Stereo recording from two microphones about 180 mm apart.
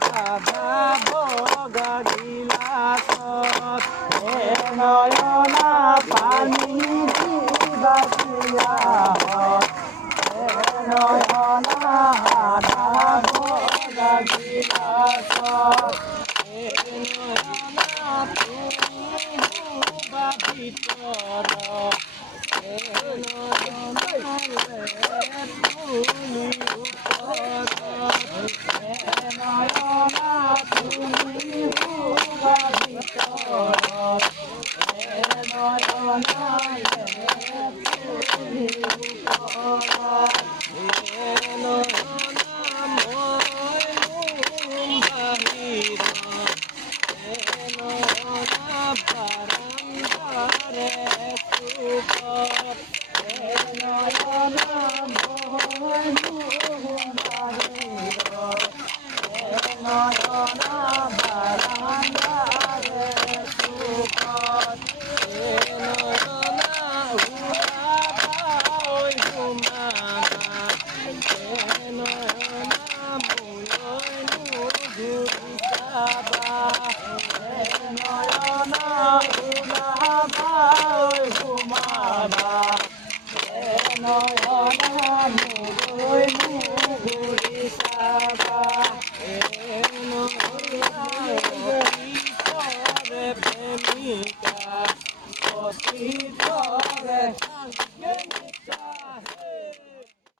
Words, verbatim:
রাধা ভোগ গিলাস এ নয়না পানি দিবাসিয়া এ নয়না রাধা ভোগ গিলাস এ নয়না তুমি ডুবা ভিতর এ নয়না তুমি উপর এ নয়না তুমি ডুবা ভিতর এ নয়না তুমি উপর এ নয়না মই বাহির এ নয়না বারান্দারে সুপর এ নয়না মই বাহির এ নয়না বারান্দারে সুপর এ নয়না উড়াবাই হুমানা এ নয়না মুলই নুঘুরিসাবা এ নয়না উড়াবাই হুমানা এ নয়না মুলই নুঘুরিসাবা এ নয়না অতীতরে প্রেমিকা অতীতরে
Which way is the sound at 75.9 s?
20° right (ahead or behind).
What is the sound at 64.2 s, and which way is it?
Printer, 20° right (ahead or behind).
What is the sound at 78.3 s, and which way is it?
Music, 15° right (ahead or behind).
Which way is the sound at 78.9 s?
30° right (ahead or behind).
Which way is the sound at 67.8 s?
15° right (ahead or behind).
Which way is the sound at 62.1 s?
20° right (ahead or behind).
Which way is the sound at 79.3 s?
20° right (ahead or behind).